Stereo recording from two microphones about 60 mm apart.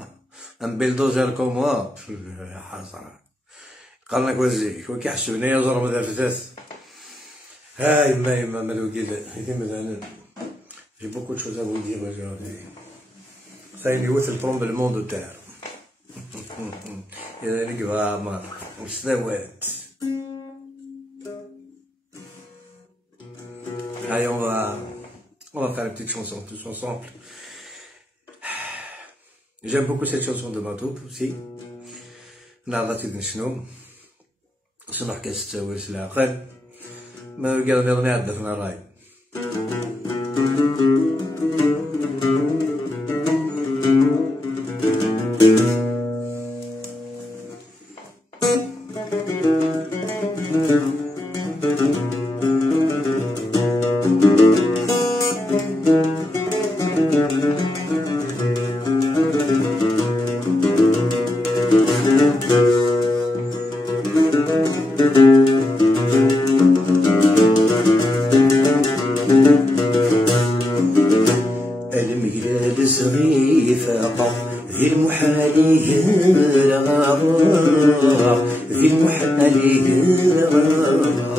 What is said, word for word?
بلدوزركم ها حاصل قالنا كوزي كوكي حشونا يضرب هذا الفتاس هاي ما يما مالو كده هيدي مثلا جي بوكو دو شوز ا فو دير ريغاردي ساين يوث البروم بالموند تاعو اذا نقرا ما وسنوات Allez, on va, on va faire une petite chanson tous ensemble. J'aime beaucoup cette chanson de Matoub aussi. نعرضت نشنو سمح كاستوي سلاقل ما قال غير نعدف مع الراي المقلال صغيفة ذي المحالي غار ذي المحالي غار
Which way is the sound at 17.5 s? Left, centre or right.
Right.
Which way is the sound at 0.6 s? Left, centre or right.
Centre.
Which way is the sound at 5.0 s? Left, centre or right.
Centre.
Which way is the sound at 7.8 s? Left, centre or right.
Right.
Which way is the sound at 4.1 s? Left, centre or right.
Centre.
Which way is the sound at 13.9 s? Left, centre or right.
Right.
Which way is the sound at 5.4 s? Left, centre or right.
Right.